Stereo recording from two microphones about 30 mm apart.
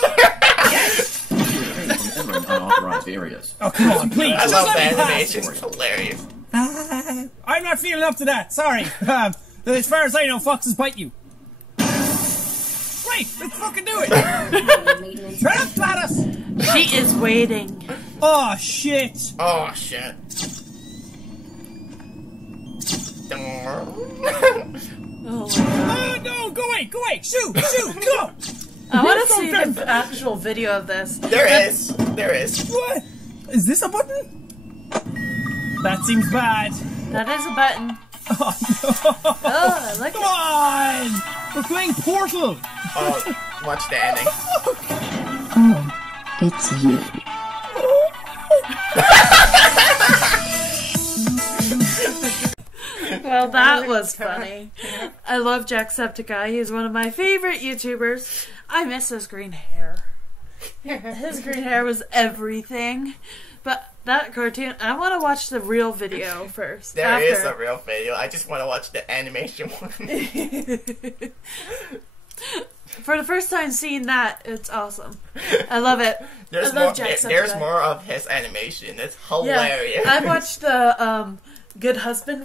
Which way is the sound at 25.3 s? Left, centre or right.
Centre.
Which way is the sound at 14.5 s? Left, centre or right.
Centre.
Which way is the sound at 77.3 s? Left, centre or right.
Right.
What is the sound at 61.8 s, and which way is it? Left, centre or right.
A woman's voice, left.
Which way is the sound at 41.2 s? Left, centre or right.
Centre.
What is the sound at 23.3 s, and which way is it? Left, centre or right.
Music, centre.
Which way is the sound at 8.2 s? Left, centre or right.
Centre.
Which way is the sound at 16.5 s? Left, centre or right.
Left.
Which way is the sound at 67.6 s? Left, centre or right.
Right.